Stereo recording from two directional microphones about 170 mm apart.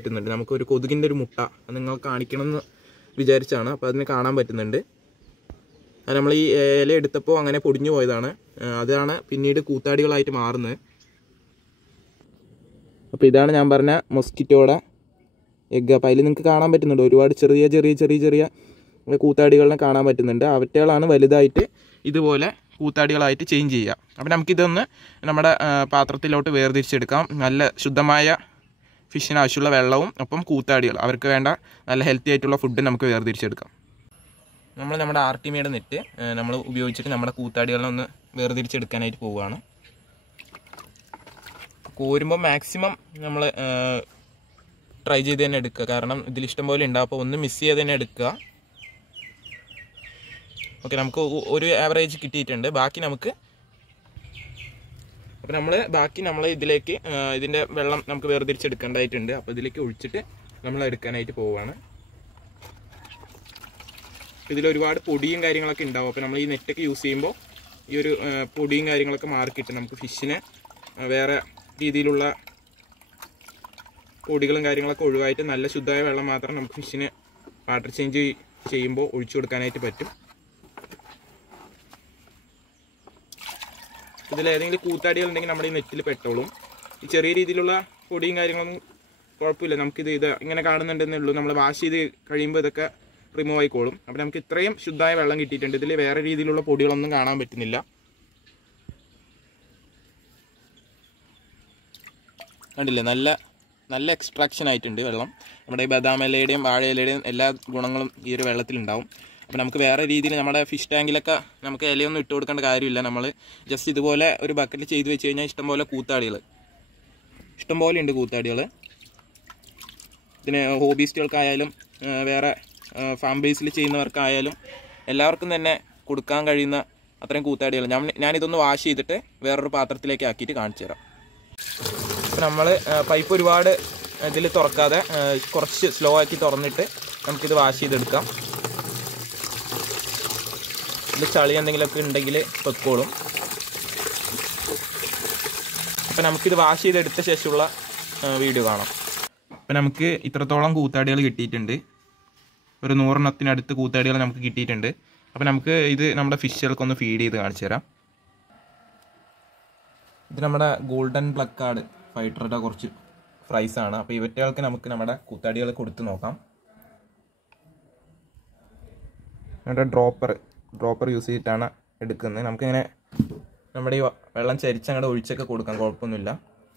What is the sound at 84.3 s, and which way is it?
Speech, 90° left.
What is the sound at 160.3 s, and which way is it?
Speech, 25° right (ahead or behind).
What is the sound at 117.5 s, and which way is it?
Speech, 55° left (ahead or behind).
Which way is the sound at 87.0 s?
90° left.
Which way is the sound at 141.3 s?
30° right (ahead or behind).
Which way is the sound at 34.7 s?
30° left (ahead or behind).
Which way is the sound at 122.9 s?
55° left (ahead or behind).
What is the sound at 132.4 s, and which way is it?
Speech, 25° right (ahead or behind).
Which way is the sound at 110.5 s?
45° left (ahead or behind).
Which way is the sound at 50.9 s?
35° left (ahead or behind).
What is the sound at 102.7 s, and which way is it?
Speech, 40° left (ahead or behind).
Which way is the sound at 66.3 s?
90° left.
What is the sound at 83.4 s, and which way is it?
Trickle, 40° left (ahead or behind).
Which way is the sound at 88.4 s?
90° left.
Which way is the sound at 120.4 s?
55° left (ahead or behind).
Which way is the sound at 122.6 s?
35° left (ahead or behind).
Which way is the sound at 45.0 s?
35° left (ahead or behind).